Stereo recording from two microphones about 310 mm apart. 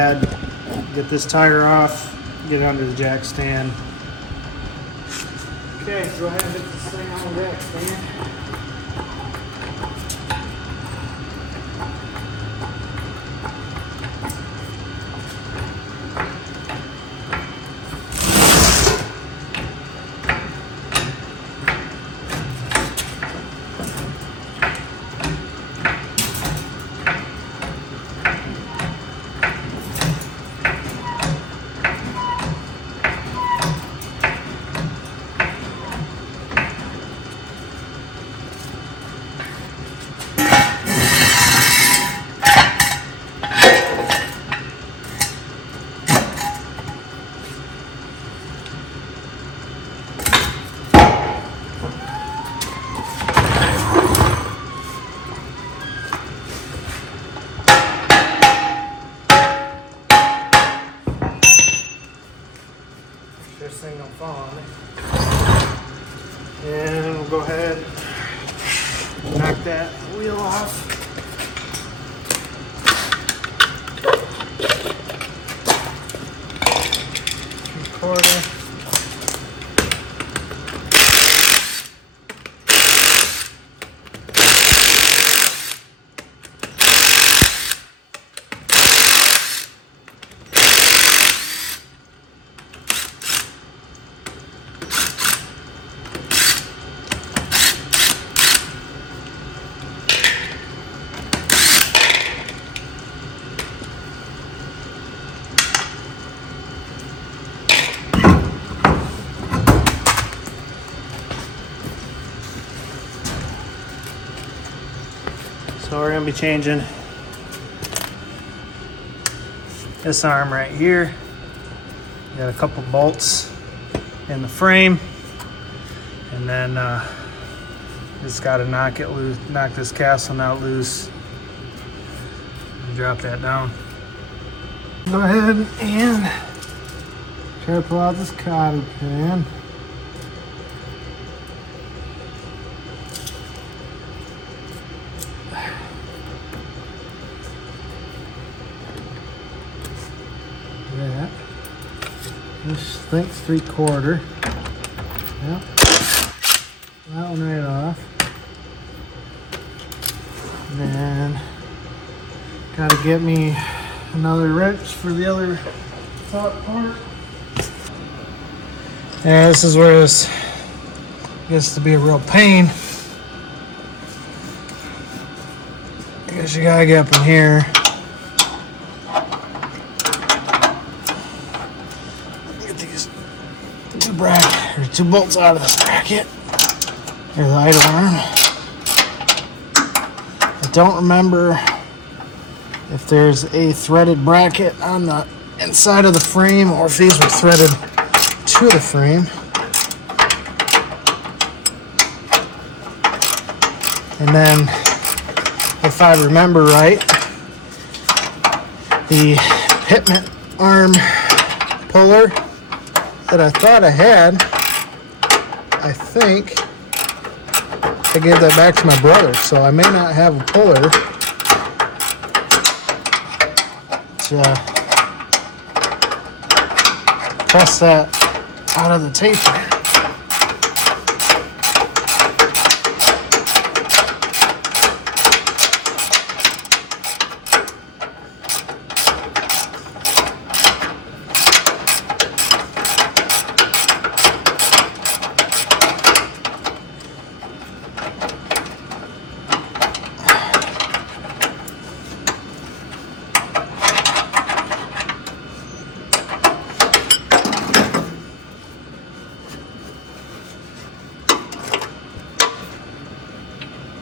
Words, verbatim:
Get this tire off, get under the jack stand. Okay, go ahead and get this thing on the jack stand. This thing don't fall on it. And we'll go ahead and knock that wheel off. Three quarter. So we're going to be changing this arm right here. Got a couple bolts in the frame, and then uh, just got to knock it loose, knock this castle nut loose, and drop that down. Go ahead and try to pull out this cotter pin. That. This think's three quarter. Yep. That one right off. And then gotta get me another wrench for the other top part. Yeah, this is where this gets to be a real pain. Because you gotta get up in here. Two bracket, or two bolts out of this bracket. There's the idle arm. I don't remember if there's a threaded bracket on the inside of the frame or if these were threaded to the frame. And then, if I remember right, the pitment arm puller that I thought I had, I think I gave that back to my brother, so I may not have a puller to press that out of the taper.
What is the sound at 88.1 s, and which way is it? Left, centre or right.
Sewing machine, centre.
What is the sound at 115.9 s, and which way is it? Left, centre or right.
Speech, centre.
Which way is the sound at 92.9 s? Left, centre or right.
Centre.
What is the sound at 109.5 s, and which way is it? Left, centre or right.
Cupboard open or close, centre.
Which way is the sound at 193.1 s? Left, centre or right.
Centre.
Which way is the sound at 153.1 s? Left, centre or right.
Centre.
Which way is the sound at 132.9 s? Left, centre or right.
Centre.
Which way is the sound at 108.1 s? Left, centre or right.
Centre.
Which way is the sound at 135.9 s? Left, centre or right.
Centre.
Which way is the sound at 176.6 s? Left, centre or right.
Left.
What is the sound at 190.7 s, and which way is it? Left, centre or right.
Speech, centre.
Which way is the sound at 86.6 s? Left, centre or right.
Centre.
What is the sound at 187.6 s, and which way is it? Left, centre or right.
Speech, centre.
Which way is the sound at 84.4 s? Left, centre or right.
Centre.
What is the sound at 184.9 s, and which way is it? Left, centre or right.
Speech, centre.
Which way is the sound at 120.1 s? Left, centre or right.
Centre.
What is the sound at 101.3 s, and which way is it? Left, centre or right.
Mechanisms, centre.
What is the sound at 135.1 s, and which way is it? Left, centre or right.
Mantra, centre.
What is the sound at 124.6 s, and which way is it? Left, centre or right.
Speech, centre.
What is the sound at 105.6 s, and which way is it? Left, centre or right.
Dishes, centre.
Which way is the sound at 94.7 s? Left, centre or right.
Centre.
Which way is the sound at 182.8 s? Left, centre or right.
Left.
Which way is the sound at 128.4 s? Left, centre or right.
Centre.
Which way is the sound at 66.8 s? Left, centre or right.
Centre.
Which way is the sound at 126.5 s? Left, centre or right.
Centre.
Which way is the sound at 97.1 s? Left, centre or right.
Centre.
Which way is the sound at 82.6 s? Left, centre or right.
Centre.